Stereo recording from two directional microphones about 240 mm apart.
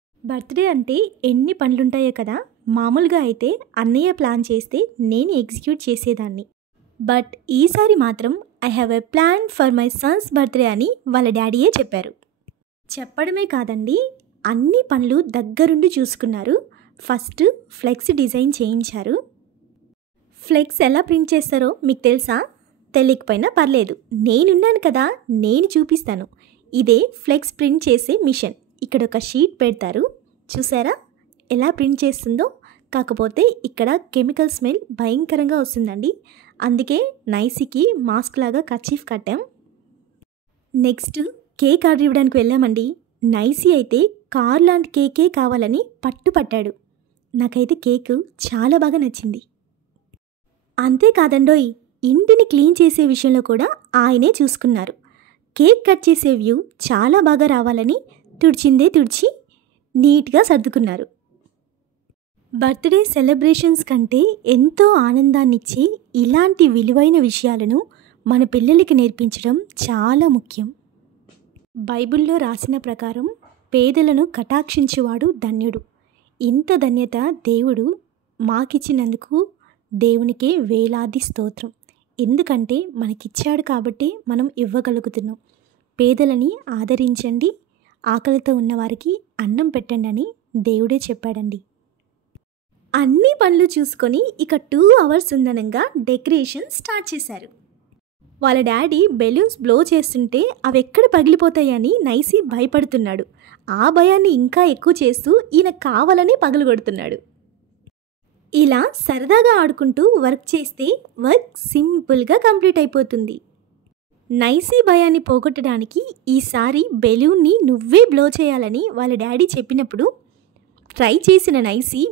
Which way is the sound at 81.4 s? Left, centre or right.
Right.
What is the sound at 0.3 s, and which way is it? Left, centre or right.
A woman's voice, right.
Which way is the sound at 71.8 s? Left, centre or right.
Right.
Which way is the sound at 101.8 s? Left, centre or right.
Right.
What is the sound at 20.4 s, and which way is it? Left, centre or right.
A woman's voice, right.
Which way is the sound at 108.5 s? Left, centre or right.
Right.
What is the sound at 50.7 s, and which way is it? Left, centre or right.
A woman's voice, right.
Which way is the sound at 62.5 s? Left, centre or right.
Right.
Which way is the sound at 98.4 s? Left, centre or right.
Right.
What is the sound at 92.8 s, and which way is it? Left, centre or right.
A woman's voice, right.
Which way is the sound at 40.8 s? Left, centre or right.
Right.